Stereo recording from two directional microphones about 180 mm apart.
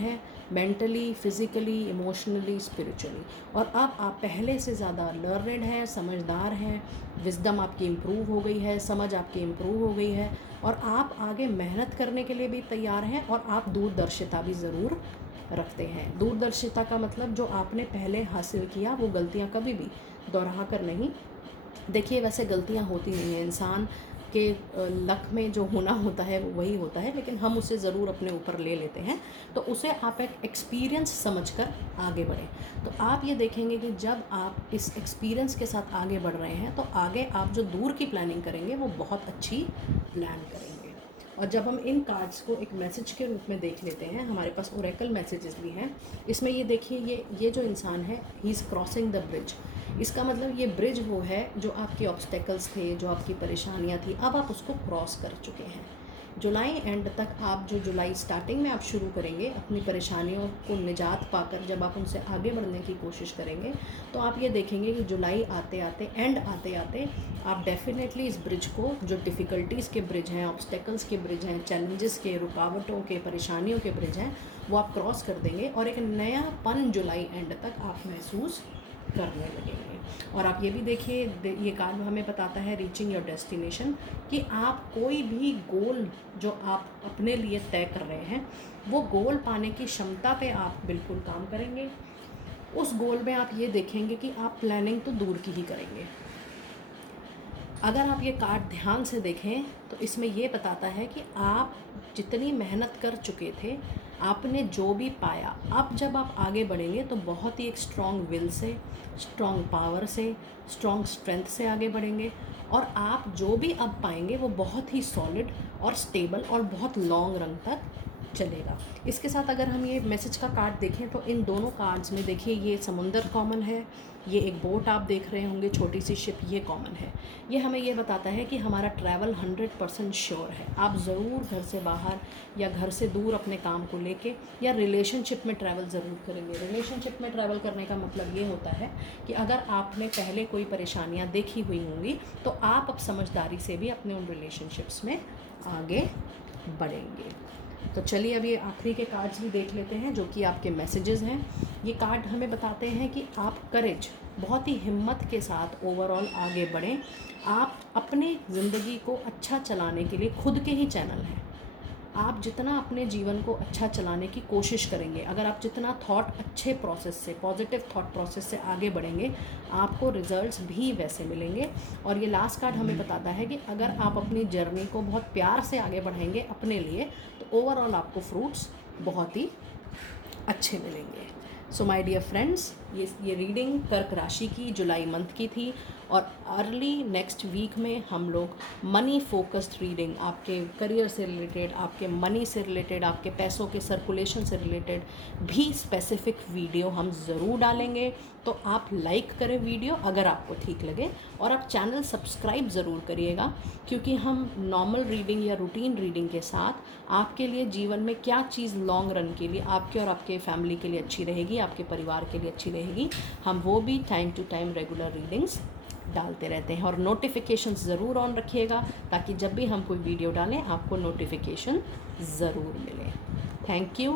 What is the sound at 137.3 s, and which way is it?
Speech, 30° left (ahead or behind).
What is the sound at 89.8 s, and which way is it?
A woman's voice, 45° left (ahead or behind).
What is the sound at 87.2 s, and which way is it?
Speech, 40° left (ahead or behind).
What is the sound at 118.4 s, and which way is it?
A woman's voice, 35° left (ahead or behind).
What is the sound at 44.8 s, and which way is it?
A woman's voice, 40° left (ahead or behind).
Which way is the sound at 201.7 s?
35° left (ahead or behind).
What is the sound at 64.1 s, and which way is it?
A woman's voice, 40° left (ahead or behind).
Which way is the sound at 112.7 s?
40° left (ahead or behind).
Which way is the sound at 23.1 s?
30° left (ahead or behind).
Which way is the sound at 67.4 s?
40° left (ahead or behind).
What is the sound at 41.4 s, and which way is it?
A woman's voice, 45° left (ahead or behind).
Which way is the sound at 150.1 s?
45° left (ahead or behind).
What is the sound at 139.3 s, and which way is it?
Speech, 35° left (ahead or behind).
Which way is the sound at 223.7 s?
35° left (ahead or behind).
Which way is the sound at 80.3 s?
40° left (ahead or behind).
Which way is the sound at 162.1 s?
40° left (ahead or behind).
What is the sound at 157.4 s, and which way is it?
Speech, 40° left (ahead or behind).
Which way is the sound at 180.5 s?
45° left (ahead or behind).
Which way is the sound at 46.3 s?
45° left (ahead or behind).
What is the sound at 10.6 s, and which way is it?
A woman's voice, 35° left (ahead or behind).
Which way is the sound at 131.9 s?
40° left (ahead or behind).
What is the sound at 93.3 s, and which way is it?
A woman's voice, 45° left (ahead or behind).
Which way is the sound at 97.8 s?
45° left (ahead or behind).